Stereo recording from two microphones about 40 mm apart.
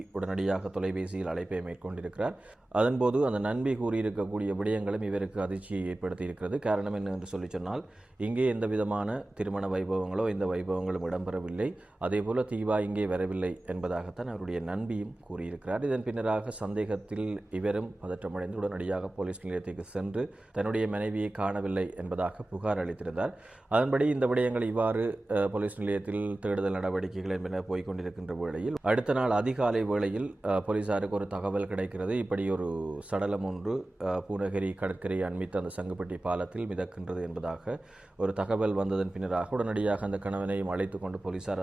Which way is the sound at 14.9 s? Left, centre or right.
Right.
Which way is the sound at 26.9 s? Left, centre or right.
Centre.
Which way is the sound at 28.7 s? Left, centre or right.
Right.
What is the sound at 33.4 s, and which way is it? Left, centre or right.
Speech, centre.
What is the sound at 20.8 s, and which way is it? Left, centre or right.
Speech, right.